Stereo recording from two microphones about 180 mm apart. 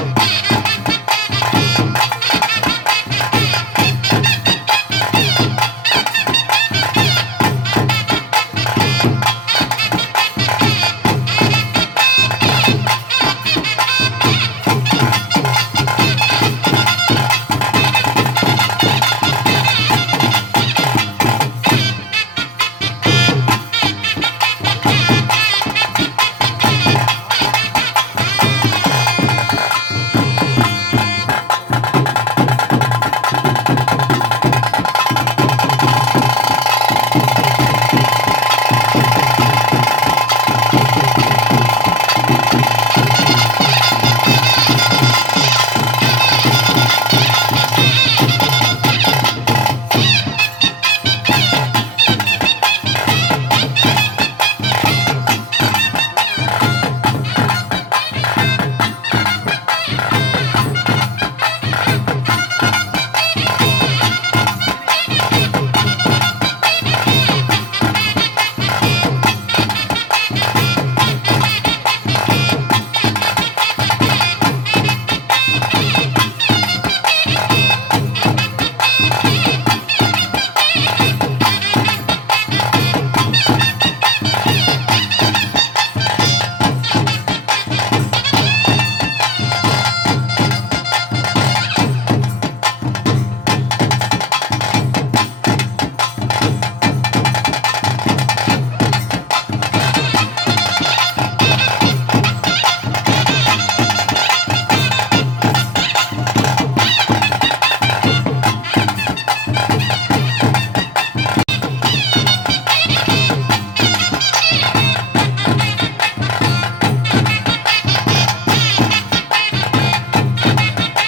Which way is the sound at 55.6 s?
40° left (ahead or behind).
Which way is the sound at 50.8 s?
40° left (ahead or behind).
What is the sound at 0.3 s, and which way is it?
Music, 50° left (ahead or behind).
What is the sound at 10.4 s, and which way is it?
Music, 50° left (ahead or behind).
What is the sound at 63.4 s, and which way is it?
Music, 45° left (ahead or behind).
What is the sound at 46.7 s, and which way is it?
Music, 40° left (ahead or behind).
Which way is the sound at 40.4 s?
40° left (ahead or behind).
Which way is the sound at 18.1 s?
45° left (ahead or behind).